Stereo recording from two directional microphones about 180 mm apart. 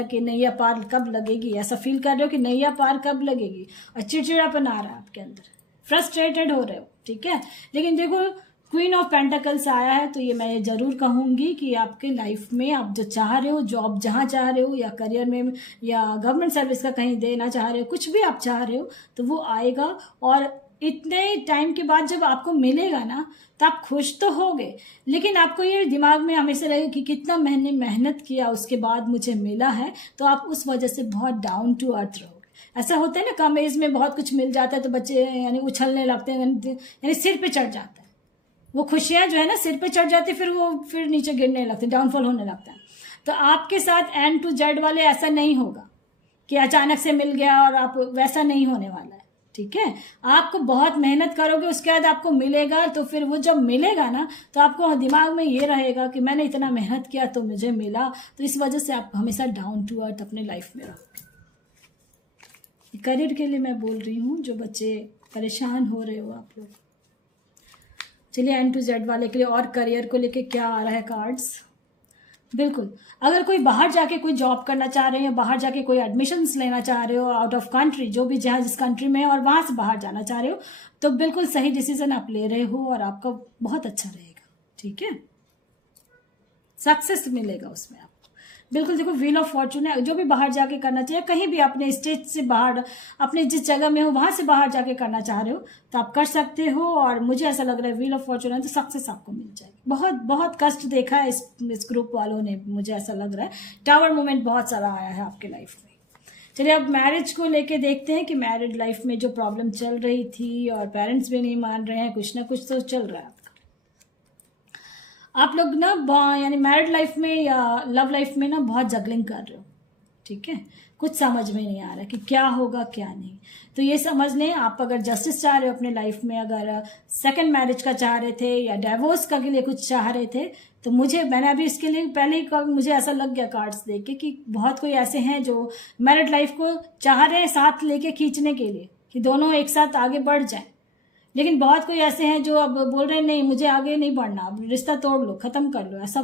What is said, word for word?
कि नैया पार कब लगेगी, ऐसा फील कर रहे हो कि नैया पार कब लगेगी, और चिड़चिड़ापन आ रहा है आपके अंदर, फ्रस्ट्रेटेड हो रहे हो, ठीक है। लेकिन देखो क्वीन ऑफ पेंटिकल्स आया है, तो ये मैं ये जरूर कहूँगी कि आपके लाइफ में आप जो चाह रहे हो, जॉब जहाँ चाह रहे हो, या करियर में, या गवर्नमेंट सर्विस का कहीं देना चाह रहे हो, कुछ भी आप चाह रहे हो तो वो आएगा। और इतने टाइम के बाद जब आपको मिलेगा ना तो आप खुश तो होगे, लेकिन आपको ये दिमाग में हमेशा रहेगा कि कितना मैंने मेहनत किया उसके बाद मुझे मिला है, तो आप उस वजह से बहुत डाउन टू अर्थ रहोगे। ऐसा होता है ना, कम एज में बहुत कुछ मिल जाता है तो बच्चे यानी उछलने लगते हैं, यानी सिर पे चढ़ जाता है, वो खुशियाँ जो है ना सिर पे चढ़ जाती, फिर वो फिर नीचे गिरने लगते, डाउनफॉल होने लगता है। तो आपके साथ एन टू जेड वाले ऐसा नहीं होगा कि अचानक से मिल गया, और आप वैसा नहीं होने वाला है, ठीक है। आपको बहुत मेहनत करोगे, उसके बाद आपको मिलेगा, तो फिर वो जब मिलेगा ना तो आपको दिमाग में ये रहेगा कि मैंने इतना मेहनत किया तो मुझे मिला, तो इस वजह से आप हमेशा डाउन टू अर्थ अपने लाइफ में रहोगे। करियर के लिए मैं बोल रही हूँ, जो बच्चे परेशान हो रहे हो आप लोग। चलिए एन टू जेड वाले के लिए और करियर को लेके क्या आ रहा है कार्ड्स। बिल्कुल, अगर कोई बाहर जाके कोई जॉब करना चाह रहे हैं, या बाहर जाके कोई एडमिशन्स लेना चाह रहे हो आउट ऑफ कंट्री, जो भी जहाँ जिस कंट्री में है और वहाँ से बाहर जाना चाह रहे हो, तो बिल्कुल सही डिसीजन आप ले रहे हो और आपका बहुत अच्छा रहेगा, ठीक है। सक्सेस मिलेगा उसमें आपको, बिल्कुल। देखो व्हील ऑफ फॉर्चून है, जो भी बाहर जाके करना चाहिए, कहीं भी अपने स्टेट से बाहर, अपने जिस जगह में हो वहाँ से बाहर जाके करना चाह रहे हो तो आप कर सकते हो। और मुझे ऐसा लग रहा है व्हील ऑफ फॉर्चून है तो सक्सेस आपको मिल जाएगी। बहुत बहुत कष्ट देखा है इस, इस ग्रुप वालों ने, मुझे ऐसा लग रहा है। टावर मोमेंट बहुत सारा आया है आपके लाइफ में। चलिए अब मैरिज को लेके देखते हैं कि मैरिड लाइफ में जो प्रॉब्लम चल रही थी और पेरेंट्स भी नहीं मान रहे हैं, कुछ ना कुछ तो चल रहा है। आप लोग ना यानी मैरिड लाइफ में या लव लाइफ में ना बहुत जगलिंग कर रहे हो, ठीक है। कुछ समझ में नहीं आ रहा कि क्या होगा क्या नहीं। तो ये समझ लें, आप अगर जस्टिस चाह रहे हो अपने लाइफ में, अगर सेकंड मैरिज का चाह रहे थे या डिवोर्स का के लिए कुछ चाह रहे थे, तो मुझे मैंने अभी इसके लिए पहले ही मुझे ऐसा लग गया कार्ड्स देख के कि बहुत कोई ऐसे हैं जो मैरिड लाइफ को चाह रहे हैं साथ लेके खींचने के लिए कि दोनों एक साथ आगे बढ़ जाएं। लेकिन बहुत कोई ऐसे हैं जो अब बोल रहे हैं नहीं मुझे आगे नहीं बढ़ना, अब रिश्ता तोड़ लो, खत्म कर लो, ऐसा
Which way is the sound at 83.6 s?
45° left (ahead or behind).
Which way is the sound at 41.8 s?
45° left (ahead or behind).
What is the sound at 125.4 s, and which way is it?
A woman's voice, 45° left (ahead or behind).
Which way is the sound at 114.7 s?
45° left (ahead or behind).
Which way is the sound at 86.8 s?
55° left (ahead or behind).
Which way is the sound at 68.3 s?
50° left (ahead or behind).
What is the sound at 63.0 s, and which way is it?
A woman's voice, 45° left (ahead or behind).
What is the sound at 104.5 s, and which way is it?
A woman's voice, 50° left (ahead or behind).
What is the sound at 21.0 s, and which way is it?
A woman's voice, 45° left (ahead or behind).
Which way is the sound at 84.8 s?
50° left (ahead or behind).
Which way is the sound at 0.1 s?
50° left (ahead or behind).